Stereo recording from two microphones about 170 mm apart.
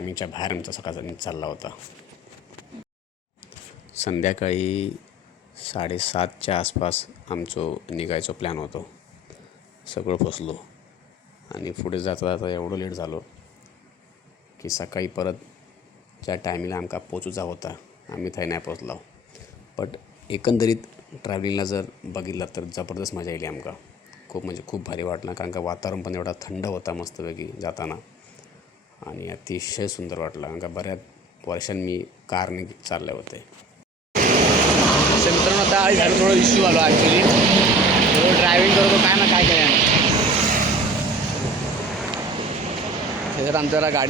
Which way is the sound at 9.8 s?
30° left (ahead or behind).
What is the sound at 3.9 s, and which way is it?
Speech, 40° left (ahead or behind).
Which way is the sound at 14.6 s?
20° left (ahead or behind).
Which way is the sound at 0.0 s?
25° left (ahead or behind).